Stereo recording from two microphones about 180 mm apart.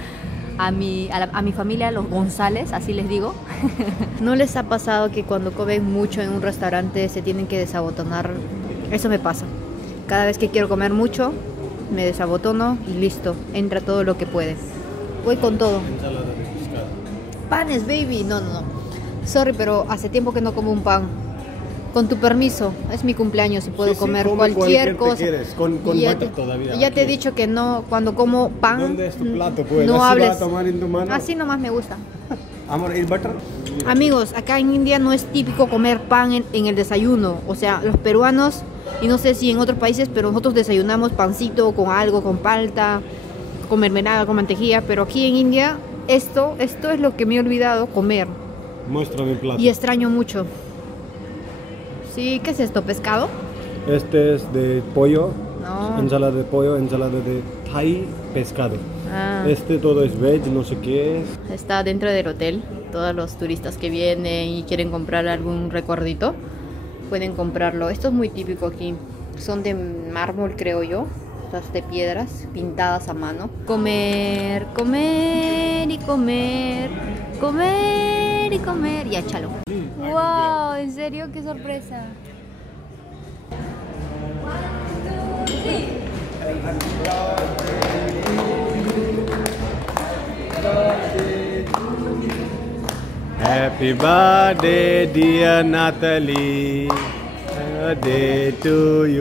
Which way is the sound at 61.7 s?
Centre (ahead or behind).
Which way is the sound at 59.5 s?
40° right (ahead or behind).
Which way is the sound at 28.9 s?
35° left (ahead or behind).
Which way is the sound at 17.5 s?
15° left (ahead or behind).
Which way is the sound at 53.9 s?
35° right (ahead or behind).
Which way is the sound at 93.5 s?
Centre (ahead or behind).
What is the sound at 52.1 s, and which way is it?
A woman's voice, 5° left (ahead or behind).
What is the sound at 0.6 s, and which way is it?
A woman's voice, 5° right (ahead or behind).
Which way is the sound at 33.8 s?
25° left (ahead or behind).